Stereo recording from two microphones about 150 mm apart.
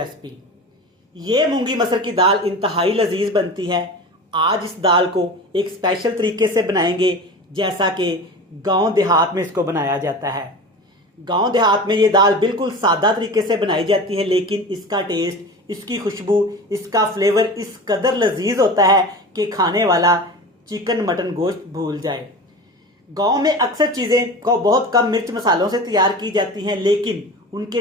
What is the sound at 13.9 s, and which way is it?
Speech, 40° right (ahead or behind).